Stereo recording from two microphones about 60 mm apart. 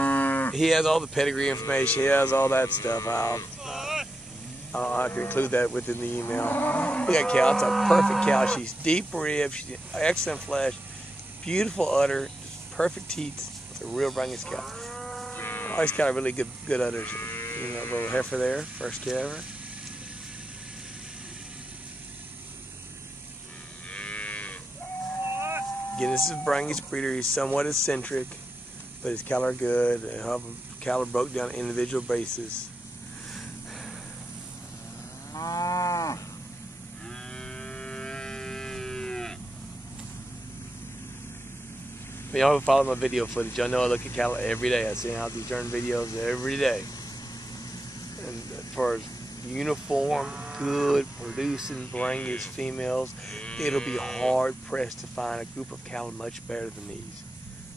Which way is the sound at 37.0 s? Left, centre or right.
Centre.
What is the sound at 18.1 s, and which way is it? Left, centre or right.
Speech, left.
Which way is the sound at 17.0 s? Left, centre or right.
Left.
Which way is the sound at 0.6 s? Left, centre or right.
Centre.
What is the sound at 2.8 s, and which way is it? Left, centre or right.
Speech, left.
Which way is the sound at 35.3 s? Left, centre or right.
Left.